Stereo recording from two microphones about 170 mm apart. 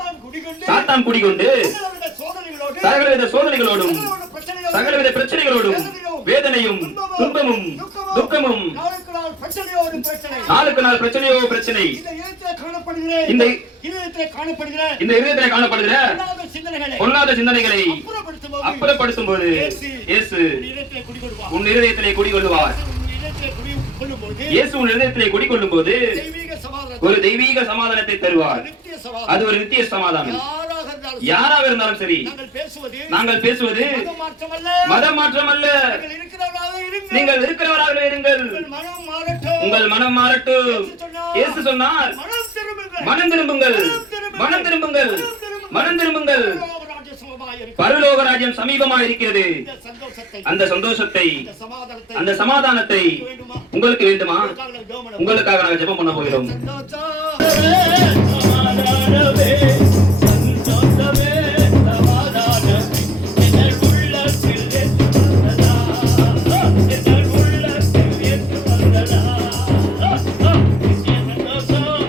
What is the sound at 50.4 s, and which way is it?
A man's voice, 15° right (ahead or behind).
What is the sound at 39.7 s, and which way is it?
A man's voice, 20° right (ahead or behind).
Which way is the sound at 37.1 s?
20° right (ahead or behind).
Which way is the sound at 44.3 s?
20° right (ahead or behind).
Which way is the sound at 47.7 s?
20° right (ahead or behind).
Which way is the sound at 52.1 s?
20° right (ahead or behind).